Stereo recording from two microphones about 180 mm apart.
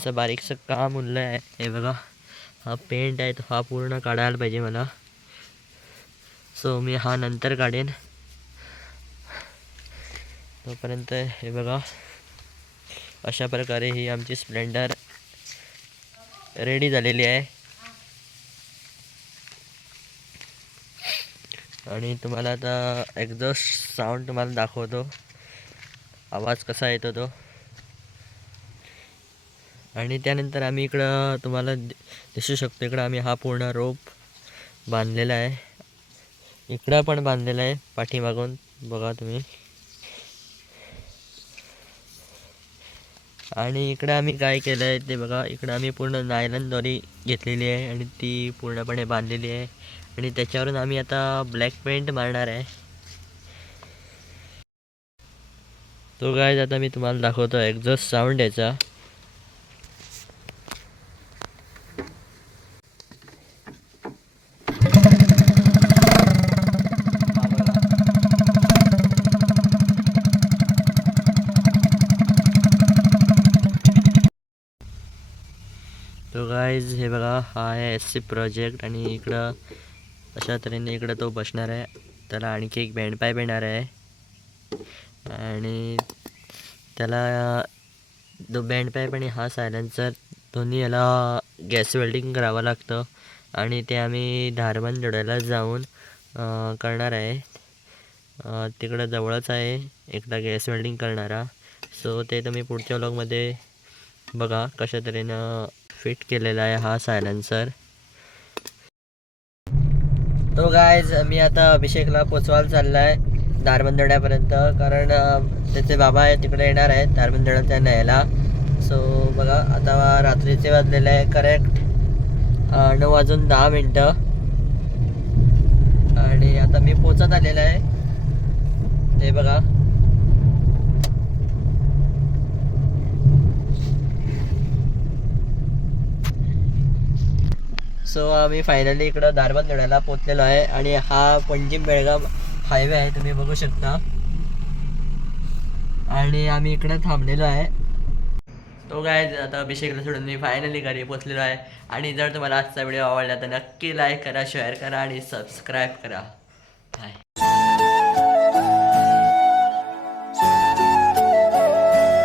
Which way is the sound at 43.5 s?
15° right (ahead or behind).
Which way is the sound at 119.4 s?
55° left (ahead or behind).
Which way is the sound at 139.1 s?
60° left (ahead or behind).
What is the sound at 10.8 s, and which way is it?
Speech, 10° right (ahead or behind).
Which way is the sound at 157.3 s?
Centre (ahead or behind).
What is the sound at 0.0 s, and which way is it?
Speech, 5° right (ahead or behind).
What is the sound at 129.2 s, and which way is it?
Speech, 55° left (ahead or behind).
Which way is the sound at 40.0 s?
15° right (ahead or behind).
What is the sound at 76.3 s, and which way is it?
Speech, 10° right (ahead or behind).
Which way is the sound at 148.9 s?
Centre (ahead or behind).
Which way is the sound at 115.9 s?
60° left (ahead or behind).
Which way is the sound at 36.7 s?
30° right (ahead or behind).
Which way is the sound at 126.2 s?
60° left (ahead or behind).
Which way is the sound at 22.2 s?
5° right (ahead or behind).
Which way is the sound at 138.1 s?
50° left (ahead or behind).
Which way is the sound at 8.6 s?
15° right (ahead or behind).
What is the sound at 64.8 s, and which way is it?
Vehicle, 10° right (ahead or behind).